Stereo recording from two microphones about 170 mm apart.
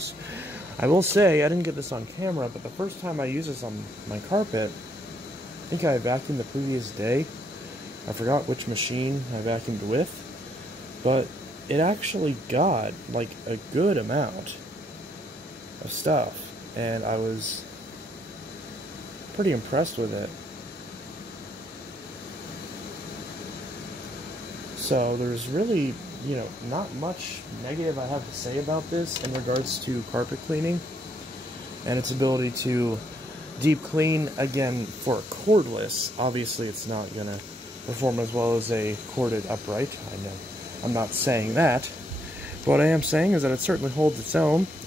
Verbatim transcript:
I will say, I didn't get this on camera, but the first time I used this on my carpet, I think I vacuumed the previous day. I forgot which machine I vacuumed with, but it actually got, like, a good amount of stuff, and I was pretty impressed with it. So there's really, you know, not much negative I have to say about this in regards to carpet cleaning and its ability to deep clean. Again, for a cordless, obviously it's not going to perform as well as a corded upright. I know I'm not saying that. But what I am saying is that it certainly holds its own,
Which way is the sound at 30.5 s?
15° right (ahead or behind).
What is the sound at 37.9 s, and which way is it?
Speech, 15° right (ahead or behind).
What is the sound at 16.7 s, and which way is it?
Speech, 35° right (ahead or behind).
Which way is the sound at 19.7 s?
60° right (ahead or behind).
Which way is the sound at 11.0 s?
35° right (ahead or behind).